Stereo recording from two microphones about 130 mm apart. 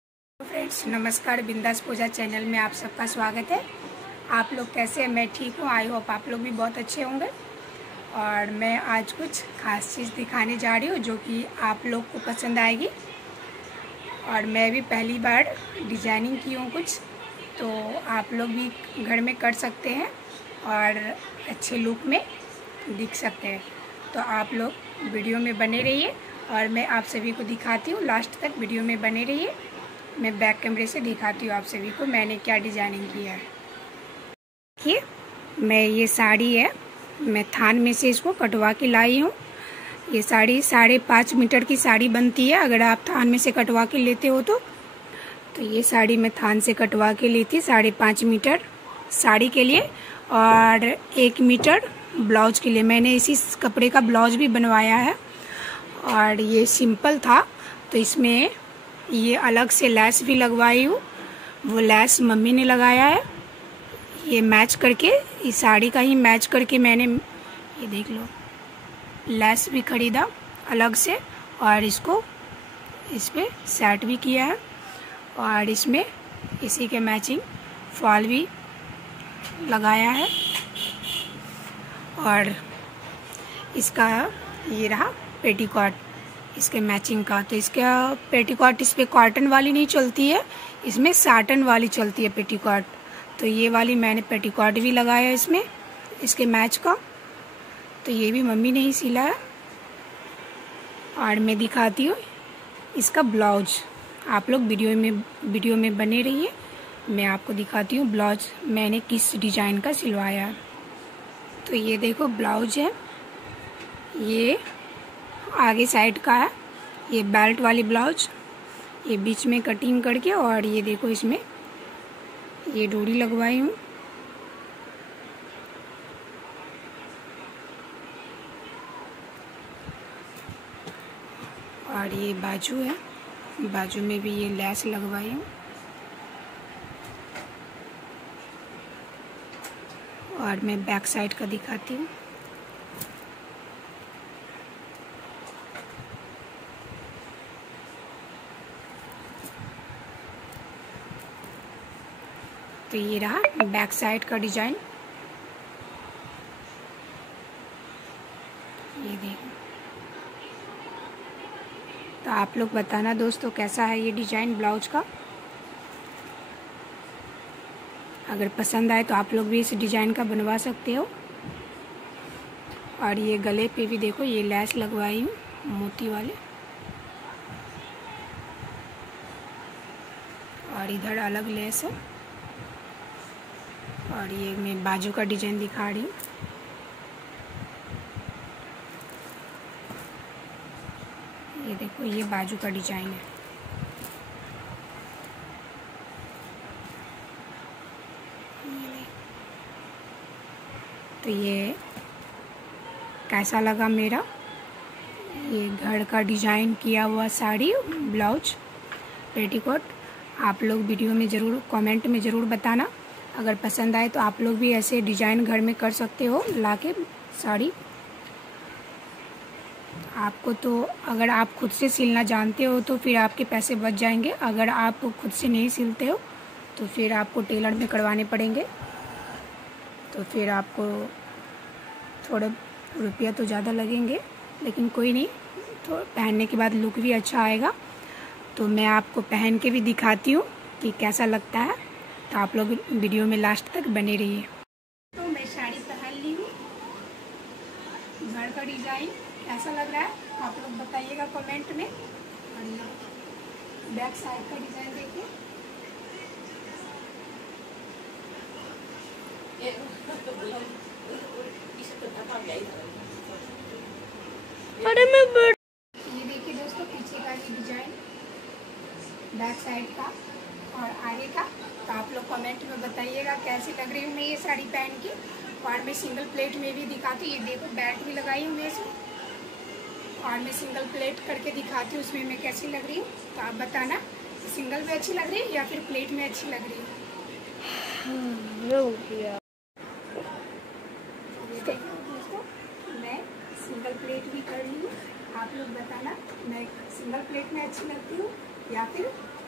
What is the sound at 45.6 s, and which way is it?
A woman's voice, 25° left (ahead or behind).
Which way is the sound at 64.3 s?
5° right (ahead or behind).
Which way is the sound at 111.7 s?
Centre (ahead or behind).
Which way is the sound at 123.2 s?
10° right (ahead or behind).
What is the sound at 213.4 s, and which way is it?
Speech, 25° left (ahead or behind).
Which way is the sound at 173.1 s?
20° left (ahead or behind).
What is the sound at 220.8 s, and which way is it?
Speech, 5° right (ahead or behind).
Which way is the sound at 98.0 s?
5° left (ahead or behind).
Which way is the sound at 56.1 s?
15° left (ahead or behind).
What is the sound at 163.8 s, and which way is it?
Speech, 10° left (ahead or behind).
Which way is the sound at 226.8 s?
30° left (ahead or behind).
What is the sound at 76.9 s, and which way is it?
Speech, centre (ahead or behind).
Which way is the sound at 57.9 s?
15° left (ahead or behind).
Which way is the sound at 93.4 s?
10° left (ahead or behind).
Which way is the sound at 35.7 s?
10° left (ahead or behind).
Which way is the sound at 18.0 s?
10° left (ahead or behind).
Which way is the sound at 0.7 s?
15° left (ahead or behind).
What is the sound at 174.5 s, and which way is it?
Speech, centre (ahead or behind).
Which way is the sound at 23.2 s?
15° left (ahead or behind).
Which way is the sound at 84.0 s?
5° right (ahead or behind).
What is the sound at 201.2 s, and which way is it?
Speech, 15° left (ahead or behind).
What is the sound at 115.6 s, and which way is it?
Speech, centre (ahead or behind).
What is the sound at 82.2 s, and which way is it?
Speech, centre (ahead or behind).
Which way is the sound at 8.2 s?
10° left (ahead or behind).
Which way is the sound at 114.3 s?
Centre (ahead or behind).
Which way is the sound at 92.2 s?
25° left (ahead or behind).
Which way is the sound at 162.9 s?
25° left (ahead or behind).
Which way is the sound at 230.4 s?
20° left (ahead or behind).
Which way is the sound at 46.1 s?
15° left (ahead or behind).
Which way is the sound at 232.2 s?
25° left (ahead or behind).